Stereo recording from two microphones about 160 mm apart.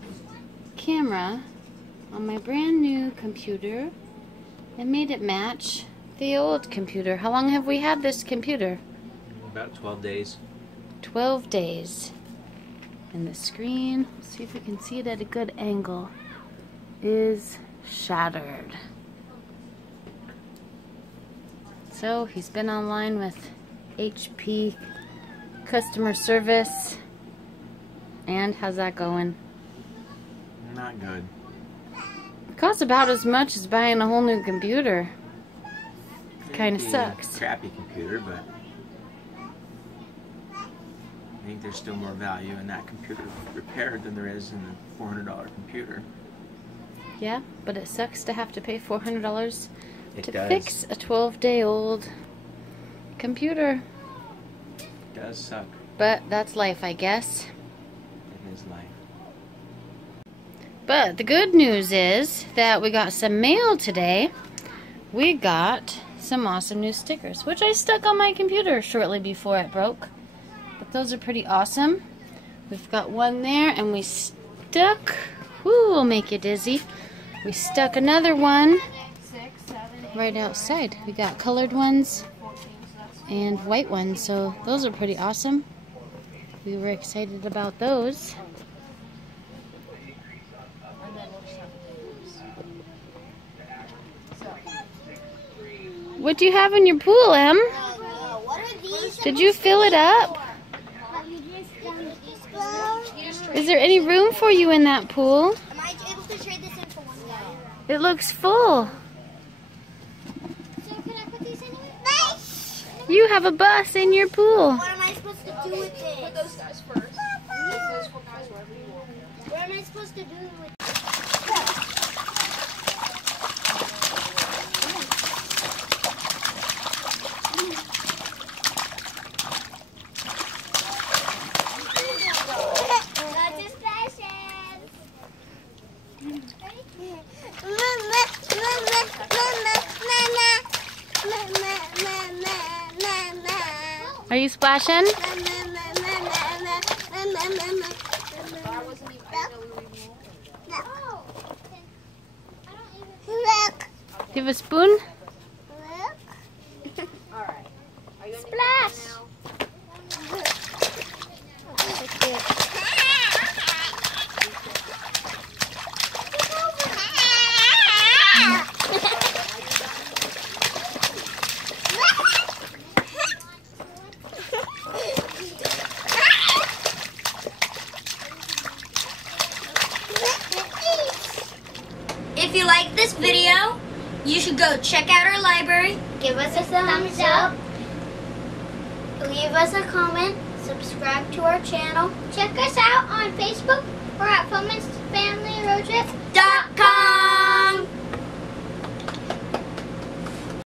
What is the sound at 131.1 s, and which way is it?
Splash, 10° left (ahead or behind).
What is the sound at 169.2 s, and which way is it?
Splash, centre (ahead or behind).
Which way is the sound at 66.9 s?
15° right (ahead or behind).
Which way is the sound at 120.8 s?
10° left (ahead or behind).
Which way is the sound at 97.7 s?
45° right (ahead or behind).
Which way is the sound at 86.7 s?
35° right (ahead or behind).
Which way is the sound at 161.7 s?
Centre (ahead or behind).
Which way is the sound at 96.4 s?
10° left (ahead or behind).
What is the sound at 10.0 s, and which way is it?
Speech, centre (ahead or behind).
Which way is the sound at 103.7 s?
5° left (ahead or behind).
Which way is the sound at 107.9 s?
10° left (ahead or behind).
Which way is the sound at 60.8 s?
Centre (ahead or behind).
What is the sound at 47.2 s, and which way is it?
A woman's voice, 10° left (ahead or behind).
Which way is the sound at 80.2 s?
25° right (ahead or behind).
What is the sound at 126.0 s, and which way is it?
Trickle, 10° left (ahead or behind).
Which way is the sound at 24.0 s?
15° left (ahead or behind).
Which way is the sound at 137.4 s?
Centre (ahead or behind).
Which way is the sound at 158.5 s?
25° left (ahead or behind).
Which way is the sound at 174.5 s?
25° left (ahead or behind).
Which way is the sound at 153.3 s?
Centre (ahead or behind).